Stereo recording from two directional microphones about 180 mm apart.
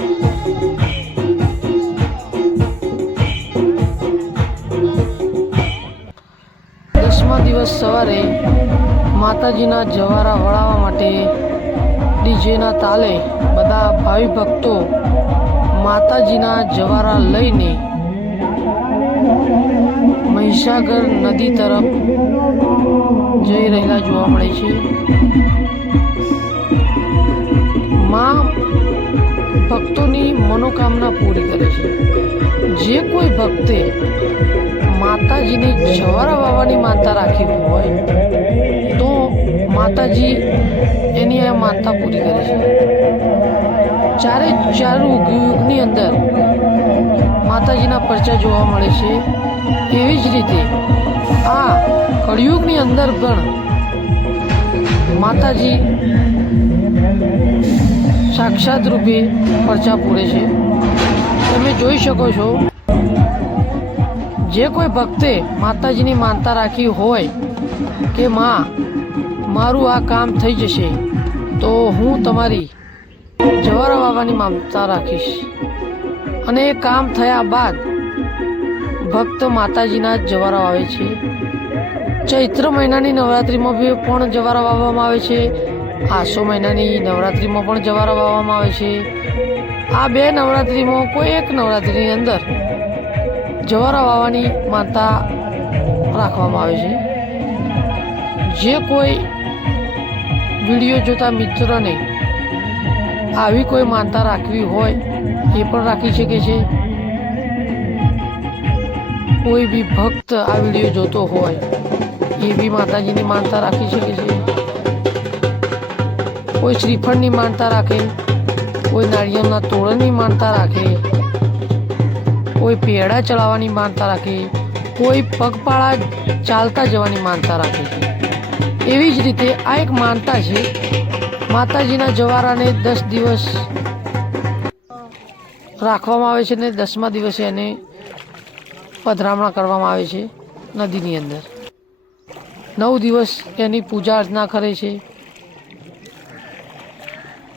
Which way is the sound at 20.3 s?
10° left (ahead or behind).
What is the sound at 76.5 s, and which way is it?
Speech, 10° left (ahead or behind).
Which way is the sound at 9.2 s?
10° left (ahead or behind).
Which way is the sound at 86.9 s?
5° left (ahead or behind).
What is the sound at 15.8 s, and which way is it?
A woman's voice, 10° left (ahead or behind).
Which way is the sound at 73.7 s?
5° left (ahead or behind).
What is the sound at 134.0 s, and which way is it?
Music, 15° right (ahead or behind).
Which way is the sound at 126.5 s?
5° left (ahead or behind).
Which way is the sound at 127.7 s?
85° right.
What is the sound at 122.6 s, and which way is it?
Music, 10° left (ahead or behind).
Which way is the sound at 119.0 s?
5° left (ahead or behind).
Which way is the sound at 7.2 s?
10° left (ahead or behind).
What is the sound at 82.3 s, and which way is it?
Speech, 5° left (ahead or behind).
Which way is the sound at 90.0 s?
10° left (ahead or behind).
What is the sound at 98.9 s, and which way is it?
Speech, 10° left (ahead or behind).